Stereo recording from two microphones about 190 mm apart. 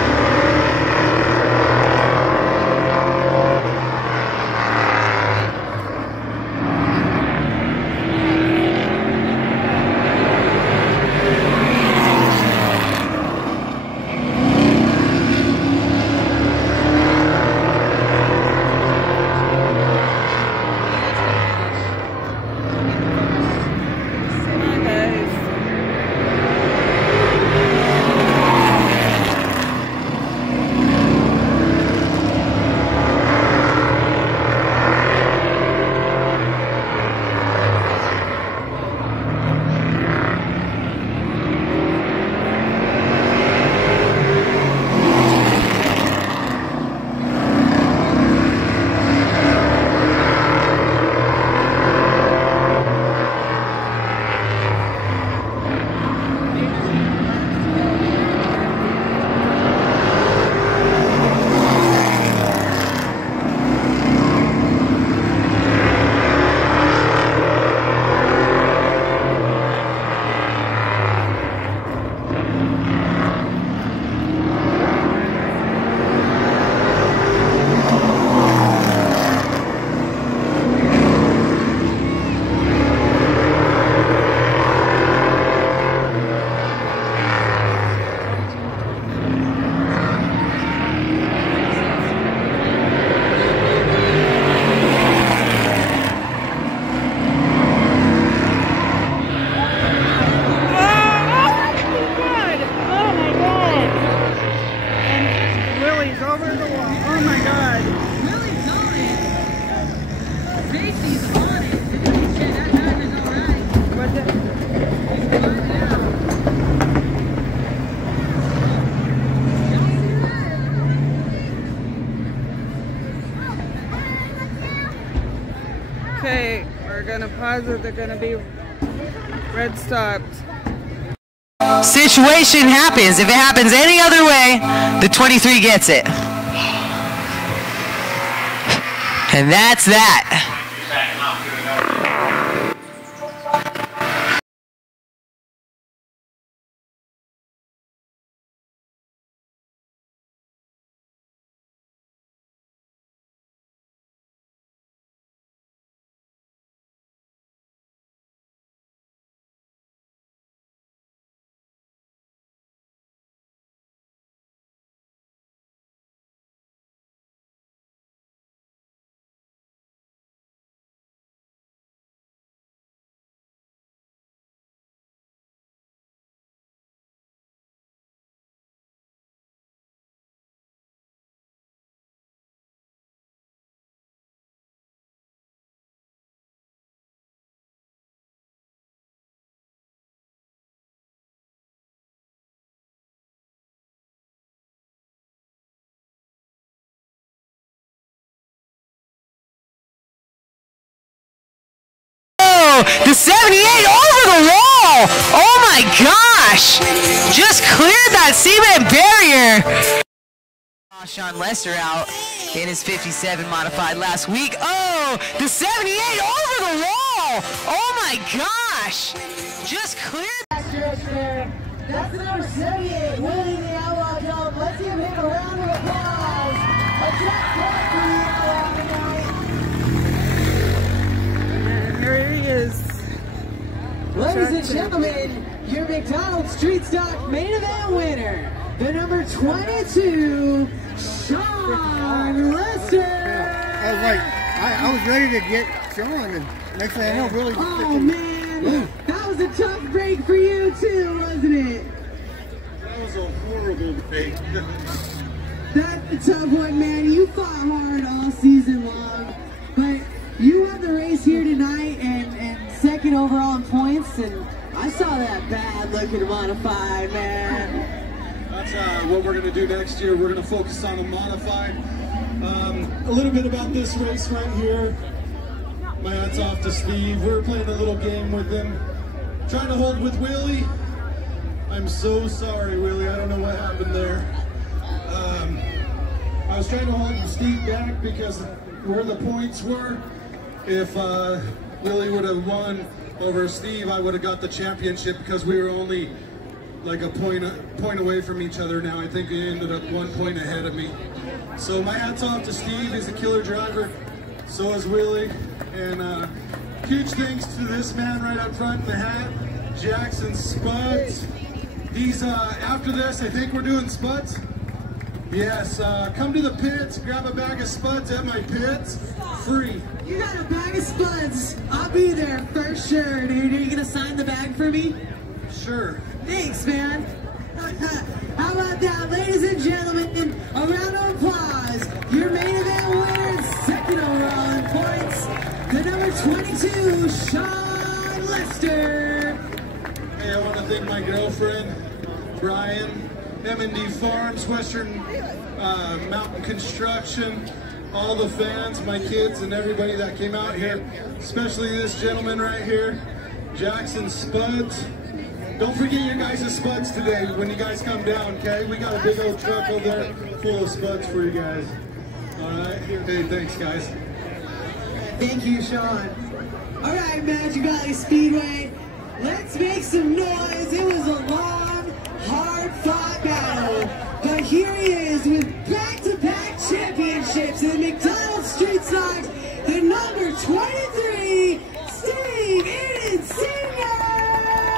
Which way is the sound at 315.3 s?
65° right (ahead or behind).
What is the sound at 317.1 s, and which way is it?
A woman's voice, 65° right (ahead or behind).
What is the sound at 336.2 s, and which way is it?
Music, 65° right (ahead or behind).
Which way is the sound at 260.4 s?
65° right (ahead or behind).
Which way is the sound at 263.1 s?
30° right (ahead or behind).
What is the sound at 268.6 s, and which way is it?
A man's voice, 70° right (ahead or behind).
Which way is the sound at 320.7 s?
60° right (ahead or behind).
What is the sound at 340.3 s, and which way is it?
A man's voice, 65° right (ahead or behind).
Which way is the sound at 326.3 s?
65° right (ahead or behind).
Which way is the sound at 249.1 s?
65° right (ahead or behind).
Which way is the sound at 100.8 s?
5° left (ahead or behind).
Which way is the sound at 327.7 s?
65° right (ahead or behind).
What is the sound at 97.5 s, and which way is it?
Vehicle, 20° left (ahead or behind).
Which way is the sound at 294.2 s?
70° right (ahead or behind).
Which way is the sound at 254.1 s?
65° right (ahead or behind).